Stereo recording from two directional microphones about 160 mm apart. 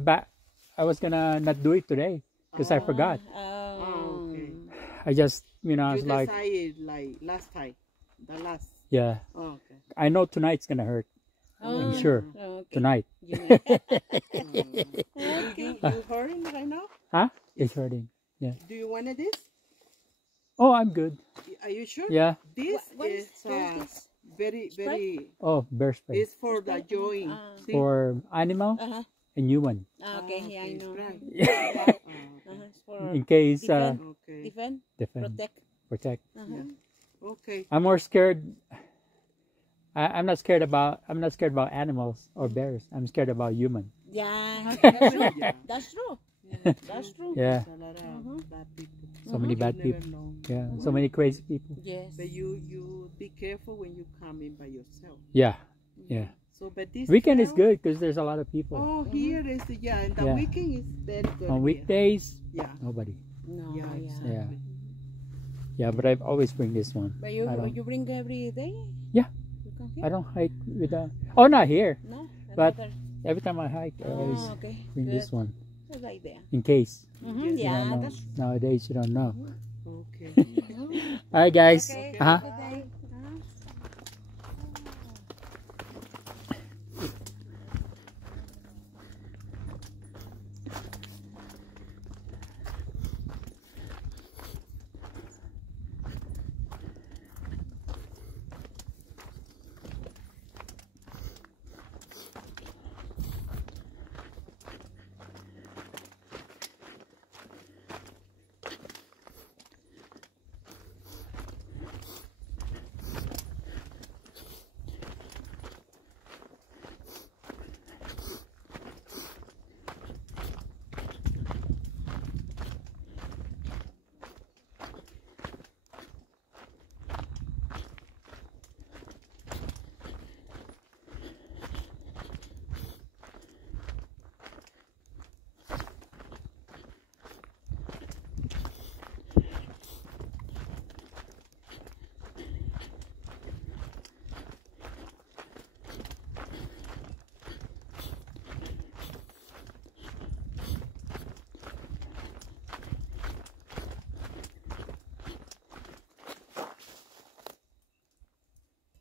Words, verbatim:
But I was gonna not do it today because oh, I forgot. Oh, okay. I just, you know, I was you like, like last time, the last. Yeah. Oh, okay. I know tonight's gonna hurt. Oh, I'm sure. Oh, okay. Tonight. Yeah. oh, okay. You hurting right now? Huh? It's hurting. Yeah. Do you want this? Oh, I'm good. Are you sure? Yeah. This what, what is, is uh, this? very, very. Oh, bear spray. It's for the joint. Uh, for animal. Uh -huh. A new one. Ah, okay, yeah, I know. Yeah. uh, for in case. Defend. Uh, okay. Defend. Defend. Protect. Protect. Uh -huh. Yeah. Okay. I'm more scared. I, I'm not scared about. I'm not scared about animals or bears. I'm scared about human. Yeah, that's true. Yeah. That's true. Yeah, that's true. Yeah. A lot of uh-huh. bad people. So uh-huh. many bad you people. Yeah. Uh-huh. So many crazy people. Yes. But you you be careful when you come in by yourself. Yeah. Yeah. So, but this weekend is good because there's a lot of people. Oh, here is the, yeah, and the yeah. weekend is very good. On weekdays, yeah, nobody. No, yeah, exactly. yeah, yeah. But I always bring this one. But you you bring every day? Yeah. You come here? I don't hike with a. Oh, not here. No. But every time I hike, I always oh, okay. bring good. this one. Right there. In case. Mm-hmm. Yeah. Know, that's... Nowadays you don't know. Okay. All right, guys. Okay. Uh huh.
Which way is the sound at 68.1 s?
35° left (ahead or behind).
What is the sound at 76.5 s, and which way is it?
Speech, 15° left (ahead or behind).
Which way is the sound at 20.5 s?
10° left (ahead or behind).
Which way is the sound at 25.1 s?
20° left (ahead or behind).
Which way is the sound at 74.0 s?
35° left (ahead or behind).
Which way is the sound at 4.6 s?
15° left (ahead or behind).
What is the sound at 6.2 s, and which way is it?
Speech, 65° left (ahead or behind).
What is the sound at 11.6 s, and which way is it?
Speech, 40° left (ahead or behind).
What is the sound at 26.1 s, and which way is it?
Speech, 70° left (ahead or behind).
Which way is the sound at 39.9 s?
10° left (ahead or behind).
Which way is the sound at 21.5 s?
65° left (ahead or behind).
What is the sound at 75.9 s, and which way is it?
Speech, 40° left (ahead or behind).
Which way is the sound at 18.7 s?
55° left (ahead or behind).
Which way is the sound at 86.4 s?
10° left (ahead or behind).